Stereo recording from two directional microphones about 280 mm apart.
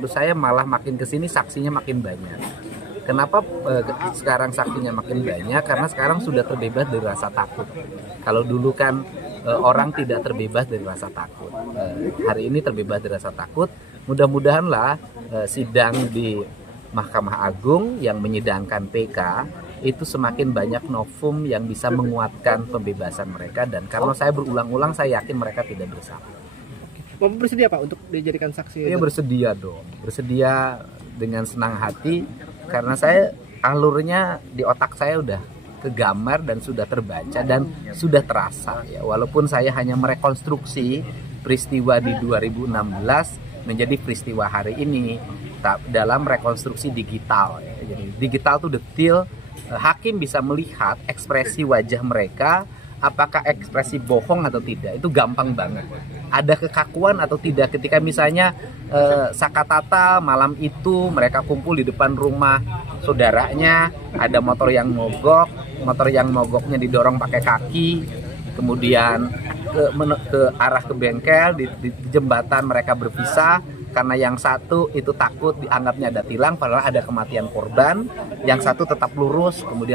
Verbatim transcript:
Saya malah makin kesini saksinya makin banyak. Kenapa eh, sekarang saksinya makin banyak? Karena sekarang sudah terbebas dari rasa takut. Kalau dulu kan eh, orang tidak terbebas dari rasa takut. Eh, hari ini terbebas dari rasa takut. Mudah-mudahanlah eh, sidang di Mahkamah Agung yang menyidangkan P K itu semakin banyak novum yang bisa menguatkan pembebasan mereka. Dan karena saya berulang-ulang, saya yakin mereka tidak bersalah. Bapak bersedia Pak untuk dijadikan saksi? Iya bersedia dong, bersedia dengan senang hati karena saya alurnya di otak saya udah kegambar dan sudah terbaca dan sudah terasa ya. Walaupun saya hanya merekonstruksi peristiwa di dua ribu enam belas menjadi peristiwa hari ini dalam rekonstruksi digital ya. Jadi digital tuh detail, hakim bisa melihat ekspresi wajah mereka, apakah ekspresi bohong atau tidak, itu gampang banget. Ada kekakuan atau tidak ketika misalnya eh, Sakatata malam itu mereka kumpul di depan rumah saudaranya, ada motor yang mogok, motor yang mogoknya didorong pakai kaki, kemudian ke, ke arah ke bengkel, di, di jembatan mereka berpisah karena yang satu itu takut dianggapnya ada tilang padahal ada kematian korban, yang satu tetap lurus, kemudian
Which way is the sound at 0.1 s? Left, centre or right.
Centre.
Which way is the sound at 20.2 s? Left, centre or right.
Centre.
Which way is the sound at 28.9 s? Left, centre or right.
Centre.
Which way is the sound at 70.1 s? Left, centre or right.
Centre.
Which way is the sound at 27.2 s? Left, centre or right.
Right.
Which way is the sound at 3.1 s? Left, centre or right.
Centre.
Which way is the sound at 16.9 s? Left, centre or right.
Centre.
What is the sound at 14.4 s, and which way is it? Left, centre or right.
A man's voice, centre.